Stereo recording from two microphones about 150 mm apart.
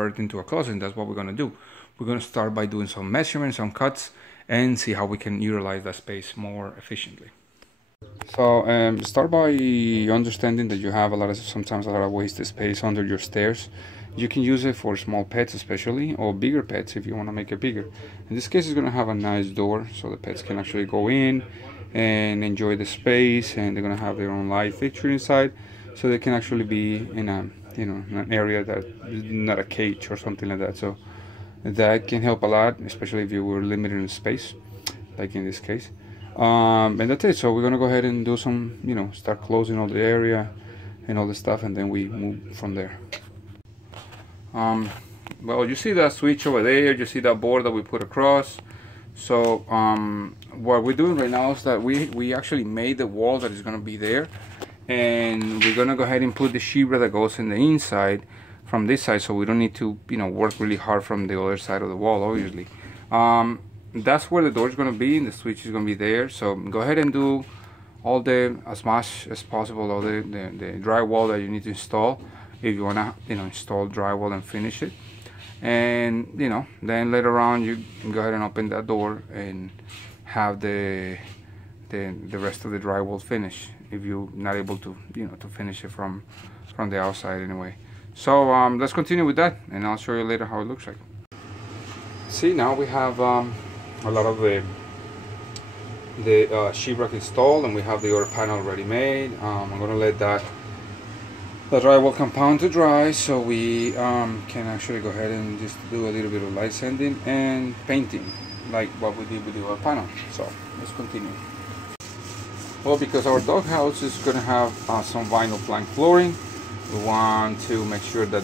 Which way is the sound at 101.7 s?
10° left (ahead or behind).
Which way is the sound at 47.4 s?
10° left (ahead or behind).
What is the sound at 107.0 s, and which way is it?
Speech, 5° left (ahead or behind).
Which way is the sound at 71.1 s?
5° left (ahead or behind).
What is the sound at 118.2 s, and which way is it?
Speech, 30° left (ahead or behind).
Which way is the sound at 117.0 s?
15° left (ahead or behind).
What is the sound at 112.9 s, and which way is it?
Speech, 20° left (ahead or behind).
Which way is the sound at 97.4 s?
5° left (ahead or behind).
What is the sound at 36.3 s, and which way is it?
Speech, 30° left (ahead or behind).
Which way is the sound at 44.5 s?
15° left (ahead or behind).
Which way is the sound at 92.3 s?
5° left (ahead or behind).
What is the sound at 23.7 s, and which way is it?
Speech, 15° left (ahead or behind).